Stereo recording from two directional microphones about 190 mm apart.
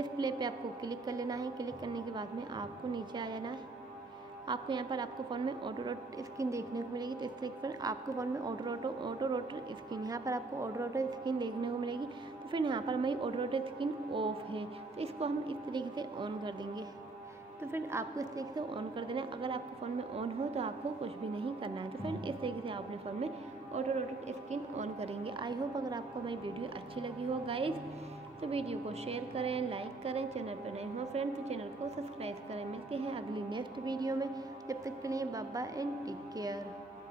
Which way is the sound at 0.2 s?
20° right (ahead or behind).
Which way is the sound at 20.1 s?
30° right (ahead or behind).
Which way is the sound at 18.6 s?
25° right (ahead or behind).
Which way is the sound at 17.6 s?
15° right (ahead or behind).